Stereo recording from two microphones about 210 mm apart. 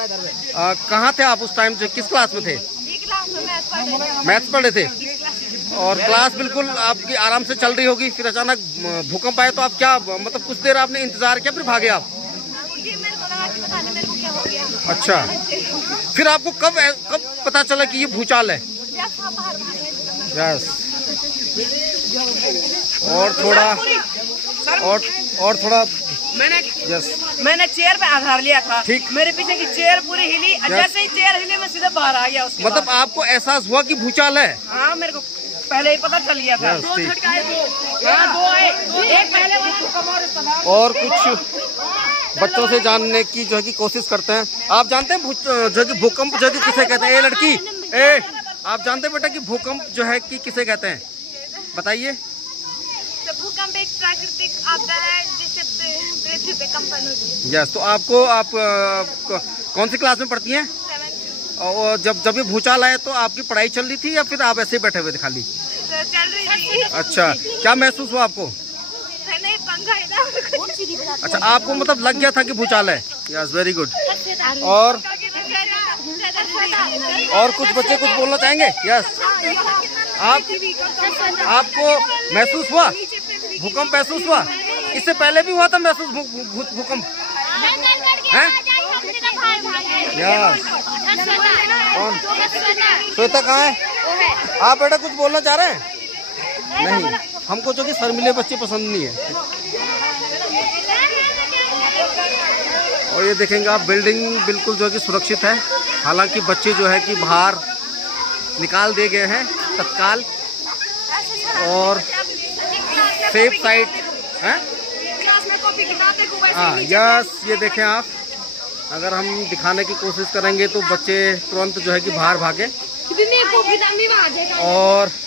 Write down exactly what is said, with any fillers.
कहाँ थे आप उस टाइम से, किस क्लास में थे? मैथ्स पढ़ रहे थे और क्लास बिल्कुल आपकी आराम से चल रही होगी, फिर अचानक भूकंप आया तो आप क्या, मतलब कुछ देर आपने इंतजार किया फिर भागे आप? अच्छा, फिर आपको कब कब पता चला कि ये भूचाल है? यस। और थोड़ा और और थोड़ा मैंने यस मैंने चेयर पे आधार लिया था, ठीक, मेरे पीछे की चेयर पूरी हिली, जैसे ही चेयर हिली मैं सीधे बाहर आ गया। उसके मतलब आपको एहसास हुआ कि भूचाल है? हाँ, मेरे को पहले ही पता चल गया था। दो झटके आए, दो हाँ, दो आए, एक पहले वाला। और कुछ बच्चों से जानने की जो है की कोशिश करते हैं। आप जानते हैं जो कि भूकंप जो है किसे कहते हैं? ए लड़की, ए आप जानते हैं बेटा कि भूकंप जो है कि किसे कहते हैं? बताइए। तो भूकंप एक प्राकृतिक आपदा है जिससे पृथ्वी पे कंपन होती है। यस। तो आपको आप आ, कौन सी क्लास में पढ़ती हैं? और जब जब ये भूचाल आया तो आपकी पढ़ाई चल रही थी या फिर आप ऐसे ही बैठे हुए थे खाली? तो चल रही थी। अच्छा, क्या महसूस हुआ आपको? नहीं, पंखा। अच्छा, आपको मतलब लग गया था कि भूचाल है? Yes, very good. और और कुछ बच्चे कुछ बोलना चाहेंगे? यस। आप आपको महसूस हुआ भूकंप? महसूस हुआ? इससे पहले भी हुआ था महसूस भूकंप? हैं? यस। कौन? श्वेता कहाँ है? आप बेटा कुछ बोलना चाह रहे हैं? नहीं, हमको जो कि शर्मीले बच्चे पसंद नहीं है। और ये देखेंगे आप, बिल्डिंग बिल्कुल जो है कि सुरक्षित है, हालांकि बच्चे जो है कि बाहर निकाल दिए गए हैं तत्काल और सेफ साइड है। हाँ, यस। ये देखें आप, अगर हम दिखाने की कोशिश करेंगे तो बच्चे तुरंत जो है कि बाहर भागे और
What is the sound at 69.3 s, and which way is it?
Speech, 10° right (ahead or behind).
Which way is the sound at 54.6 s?
10° right (ahead or behind).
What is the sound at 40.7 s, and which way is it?
Speech, 10° right (ahead or behind).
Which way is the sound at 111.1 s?
15° right (ahead or behind).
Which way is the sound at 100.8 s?
35° left (ahead or behind).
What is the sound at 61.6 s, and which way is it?
Speech, 10° right (ahead or behind).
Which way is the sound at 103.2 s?
10° right (ahead or behind).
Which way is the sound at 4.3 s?
5° right (ahead or behind).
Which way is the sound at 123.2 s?
25° left (ahead or behind).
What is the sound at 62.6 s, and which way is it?
Speech, 10° right (ahead or behind).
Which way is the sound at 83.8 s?
10° right (ahead or behind).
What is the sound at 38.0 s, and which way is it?
Speech, 20° right (ahead or behind).